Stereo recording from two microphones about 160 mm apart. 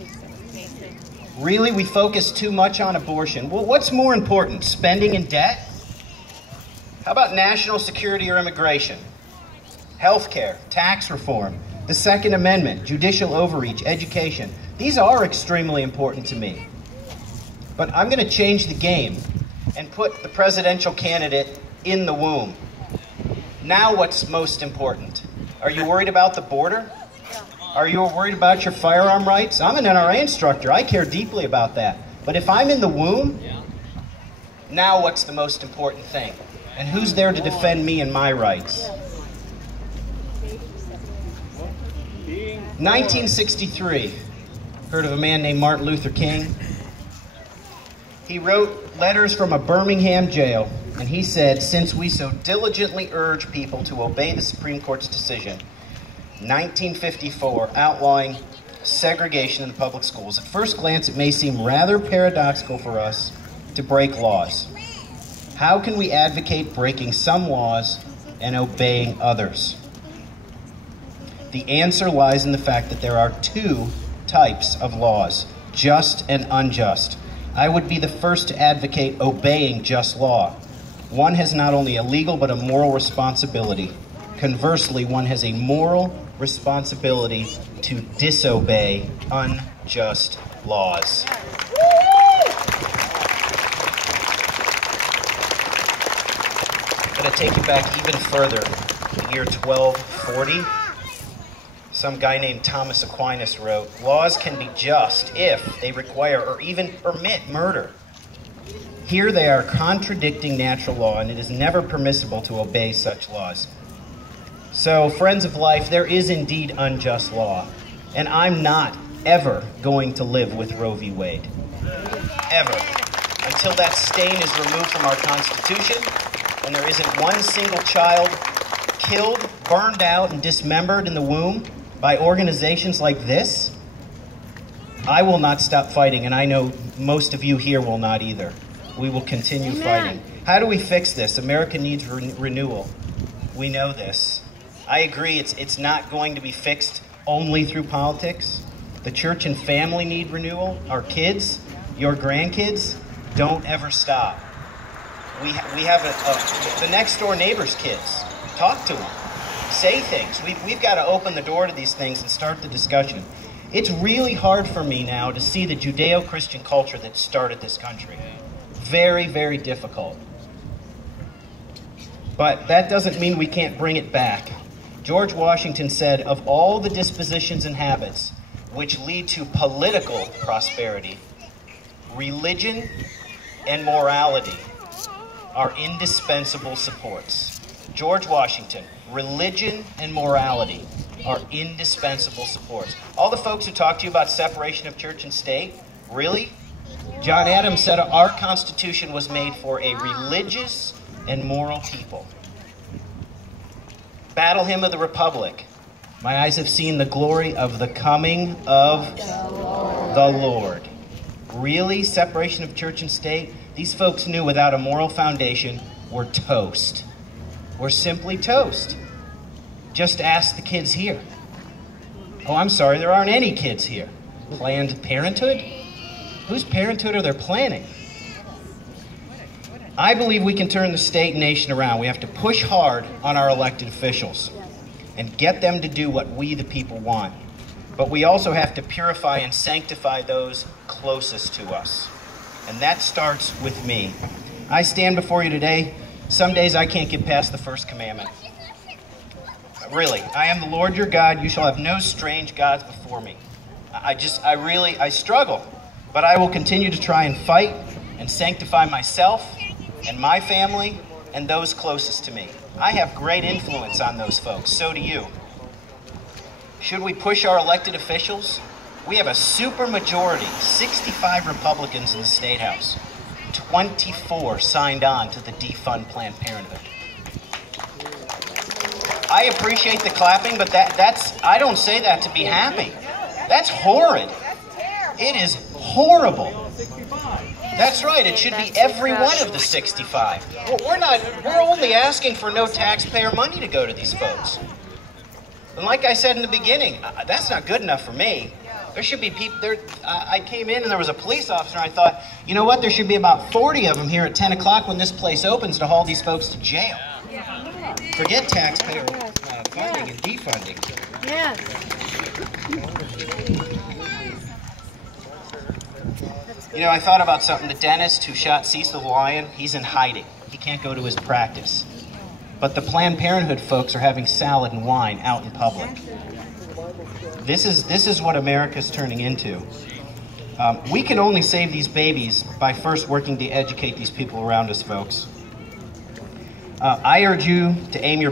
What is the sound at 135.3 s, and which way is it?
A man's voice, 15° right (ahead or behind).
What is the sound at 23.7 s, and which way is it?
Speech, 15° right (ahead or behind).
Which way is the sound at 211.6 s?
15° right (ahead or behind).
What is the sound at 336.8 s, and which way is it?
Speech, 15° right (ahead or behind).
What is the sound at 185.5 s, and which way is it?
A man's voice, 15° right (ahead or behind).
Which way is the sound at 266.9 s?
10° right (ahead or behind).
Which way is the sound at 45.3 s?
15° right (ahead or behind).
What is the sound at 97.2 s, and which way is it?
Speech, 15° right (ahead or behind).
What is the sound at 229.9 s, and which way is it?
Speech, 10° right (ahead or behind).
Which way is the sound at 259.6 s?
60° right (ahead or behind).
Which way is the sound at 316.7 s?
15° right (ahead or behind).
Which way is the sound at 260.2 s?
15° right (ahead or behind).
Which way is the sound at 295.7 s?
15° right (ahead or behind).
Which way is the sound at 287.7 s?
15° right (ahead or behind).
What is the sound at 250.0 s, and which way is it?
A man's voice, 15° right (ahead or behind).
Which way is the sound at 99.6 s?
25° left (ahead or behind).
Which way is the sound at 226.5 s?
15° right (ahead or behind).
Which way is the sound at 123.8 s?
15° right (ahead or behind).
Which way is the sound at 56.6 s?
20° right (ahead or behind).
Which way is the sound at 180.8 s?
15° right (ahead or behind).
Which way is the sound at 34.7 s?
15° right (ahead or behind).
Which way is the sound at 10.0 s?
15° right (ahead or behind).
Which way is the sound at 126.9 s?
15° right (ahead or behind).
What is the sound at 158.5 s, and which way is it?
Speech, 15° right (ahead or behind).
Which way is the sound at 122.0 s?
30° left (ahead or behind).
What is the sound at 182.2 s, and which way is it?
A man's voice, 15° right (ahead or behind).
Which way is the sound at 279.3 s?
10° right (ahead or behind).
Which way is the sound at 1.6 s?
15° right (ahead or behind).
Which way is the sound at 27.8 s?
20° right (ahead or behind).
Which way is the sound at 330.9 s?
15° right (ahead or behind).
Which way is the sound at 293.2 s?
15° right (ahead or behind).